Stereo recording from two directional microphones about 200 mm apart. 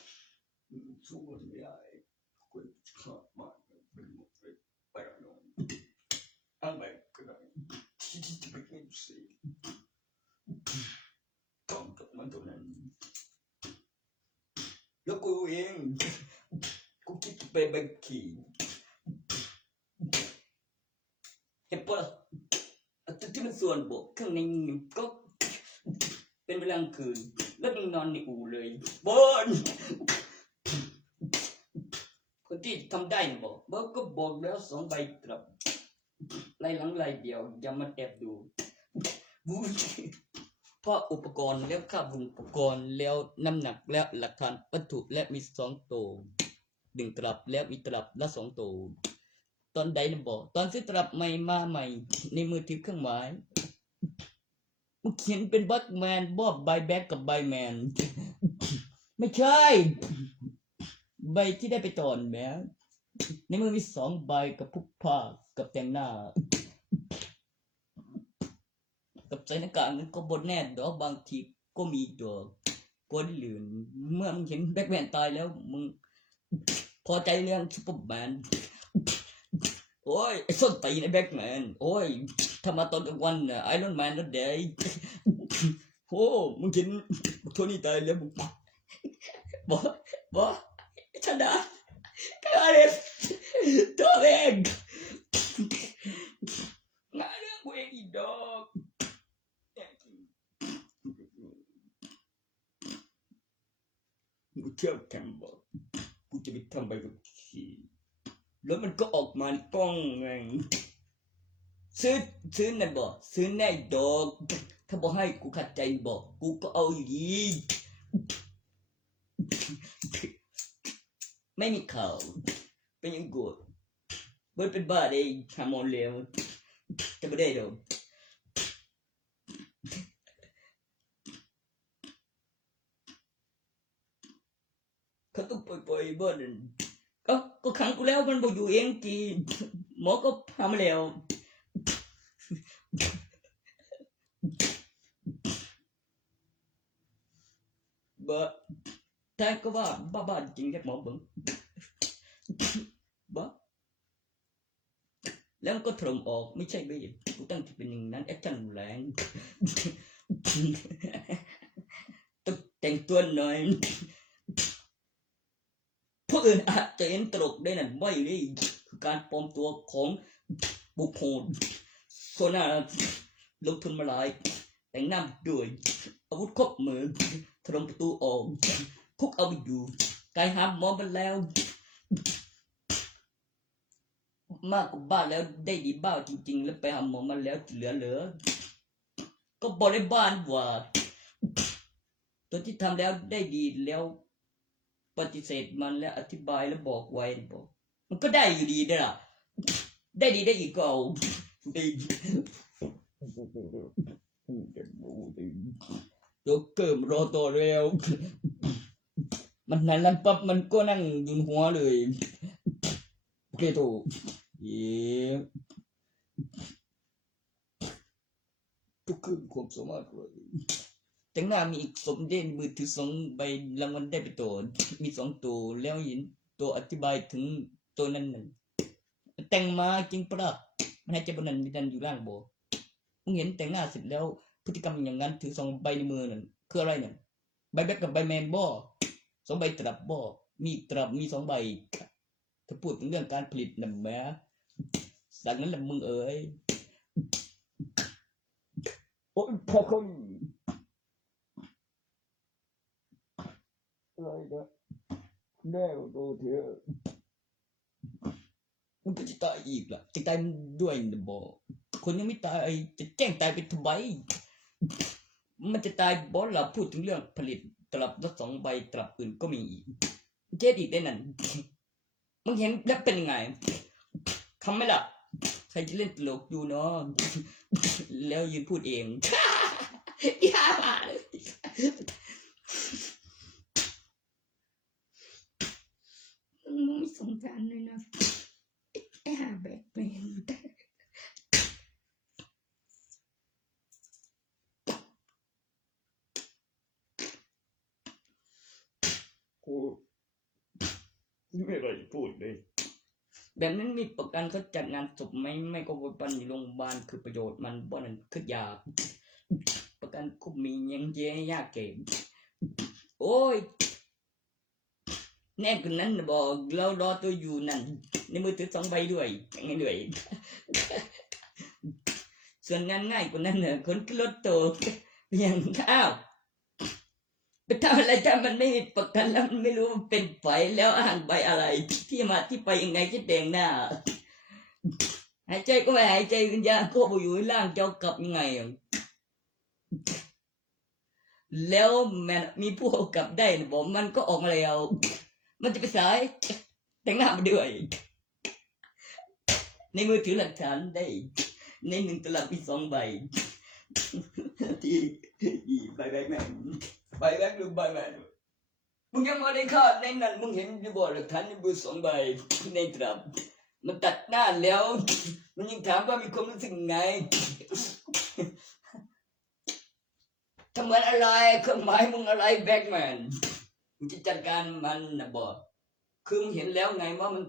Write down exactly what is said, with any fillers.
说什么呀？会看嘛？为什么会白了用？安排个人，提提这个东西，刚怎么都能，要过瘾，过去白白去，เห็นปะตัวที่มันส่วนบวกข้างในก็เป็นเวลากลางคืนแล้วมึงนอนในอู่เลยบนคนที่ทำได้บอกบอกก็บอกแล้วสองใบกลับไล่หลังไล่เดียวอย่ามาแอบดูเพราะอุปกรณ์แล้วค่าอุปกรณ์แล้วน้ำหนักแล้วหลักฐานวัตถุและมีสองตัวดึงตลับแล้วมีตลับละสองตัวตอนใดนะบอกตอนซื้อตลับใหม่มาใหม่ในมือถือเครื่องหมายมันเขียนเป็นบัคแมนบอบใบแบ็กกับใบแมนไม่ใช่ใบที่ได้ไปตอนแม้ในมือมีสองใบกับพุกผ้ากับแต่งหน้ากับใส่หน้ากากนั้นก็บนแน่ดอกบางทีก็มีดอกก็ได้เหลือนเมื่อมึงเห็นแบ็คแมนตายแล้วมึงพอใจเรื่องซุปเปอร์แมนโอ้ยไอ้ส้นตีในแบ็คแมนโอ้ยถ้ามาตอนกลางวันน่ะไอรอนแมนนั่นเด้โอ้มึงเห็นโทนี่ตายแล้วมึงบอกบอกชนะก็เลยตัวเองงานเรื่องกูเองอีดอกกูเที่ยวแคมป์บอกกูจะไปทำใบขับขี่แล้วมันก็ออกมากล้องไงซื้อซื้อนั่นบอกซื้อแน่ดอกถ้าบอกให้กูขัดใจบอกกูก็เอาอยู่ดีไม่มีข่าวเป็นยังกูเบิร์ดเป็นบ้าเลยฮาร์โมนเลวจะไม่ได้หรอกเขาต้องปล่อยๆเบิร์ดก็ก็ขังกูแล้วมันบอกอยู่เองจีหมอก็พามาแล้วเบิร์ดแต่ก็ว่าบ้าๆจริงแค่หมอบึ้งบ้าแล้วก็ถล่มออกไม่ใช่เบ้กูตั้งที่เป็นอย่างนั้นแอคชั่นแรงต้องแต่งตัวหน่อยพวกอื่นอาจจะเห็นตลกได้นั่นไม่ได้คือการปลอมตัวของบุคคลโซน่าลงทุนมาหลายแต่งหน้าด้วยอาวุธครบมือถล่มประตูออกคุกเอาไปอยู่ไกลหาหมอไปแล้วมากกว่าบ้าแล้วได้ดีบ้าจริงๆแล้วไปหาหมอมาแล้วเหลือเหลือก็บอกได้บ้านว่าตัวที่ทำแล้วได้ดีแล้ว ปฏิเสธมันและอธิบายแล้วบอกไว้บอกมันก็ได้อยู่ดีได้ล่ะได้ดีได้อีกก็เอาดีโจ๊กเกอร์รอตัวเร็วมันนั่นแล้วปั๊บมันก็นั่งยุนหัวเลยโอเคถูกเย้ทุกคืนความสามารถเลยแต่งหน้ามีอีกสมเด็จมือถือสองใบรางวัลได้ไปตัวมีสองตัวแล้วเห็นตัวอธิบายถึงตัวนั้นนั่นแต่งมาจริงปะมันให้เจ้าบนนั้นมีดันอยู่ล่างโบมึงเห็นแต่งหน้าเสร็จแล้วพฤติกรรมอย่างนั้นถือสองใบในมือนั่นคืออะไรนั่นใบแบกกับใบแมนบ่สองใบตรับบ่มีตรับมีสองใบถ้าพูดถึงเรื่องการผลิตนั่นแหมดังนั้นแหละมึงเอ๋ยโอ้ยพอคนอะไรนะแน่ตัวเถอะมันก็จะตายอีกล่ะจะตายด้วยนะบ่คนยังไม่ตายจะแจ้งตายไปทำไมมันจะตายบอสเราพูดถึงเรื่องผลิตตลับละสองใบตลับอื่นก็มีอีกเจ็ดอีกได้นั่นมึงเห็นแล้วเป็นยังไงคำไม่ล่ะใครจะเล่นตลกอยู่เนาะแล้วยืนพูดเองอย่ามึงไม่สงสารเลยนะไอ้หาแบกเป็นกูไม่อะไรพูดเลยแบบนั้นมีประกันเขาจัดงานศพไหมไม่ก็ไปปันอยู่โรงพยาบาลคือประโยชน์มันบ่นั่นคือยาประกันก็มียังเยอะยากเก็บโอ้ยแน่คนนั้นบอกเรารอตัวอยู่นั่นในมือถือสองใบด้วยยังไงด้วยส่วนงานง่ายกว่านั้นเนี่ยคนขึ้นรถตัวอย่างอ้าวไปทำอะไรถ้ามันไม่มีประกันแล้วมันไม่รู้มันเป็นไฟแล้วอ่านใบอะไรที่มาที่ไปยังไงจะแดงหน้าหายใจก็ไม่หายใจวิญญาณก็ไปอยู่ล่างเจ้ากลับยังไงแล้วแม่มีผู้เอากลับได้บอกมันก็ออกมาแล้วมันจะไปสายแต่งหน้ามาด้วยในมือถือหลักฐานได้ในหนึ่งตลับมีสองใบที่ใบแบกแม่ใบแบกหรือใบแม่มึงยังไม่ได้ข้อในนั้นมึงเห็นอยู่บ่หลักฐานในมือสองใบในตลับมันตัดหน้าแล้วมันยังถามว่ามีความรู้สึกไงทำเหมือนอะไรเครื่องหมายมึงอะไรแบกแมนมึงจะจัดการมันนะบ่คือมึงเห็นแล้วไงว่ามัน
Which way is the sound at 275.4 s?
35° left (ahead or behind).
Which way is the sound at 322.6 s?
40° left (ahead or behind).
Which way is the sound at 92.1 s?
35° left (ahead or behind).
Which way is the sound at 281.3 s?
40° left (ahead or behind).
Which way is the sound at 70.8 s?
35° left (ahead or behind).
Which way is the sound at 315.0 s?
35° left (ahead or behind).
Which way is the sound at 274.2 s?
35° left (ahead or behind).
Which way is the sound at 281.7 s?
40° left (ahead or behind).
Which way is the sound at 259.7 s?
35° left (ahead or behind).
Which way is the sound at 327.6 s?
40° left (ahead or behind).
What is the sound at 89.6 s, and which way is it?
Speech, 40° left (ahead or behind).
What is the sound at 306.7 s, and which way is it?
Finger snapping, 45° left (ahead or behind).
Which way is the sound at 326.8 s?
40° left (ahead or behind).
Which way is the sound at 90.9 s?
40° left (ahead or behind).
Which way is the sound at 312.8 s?
40° left (ahead or behind).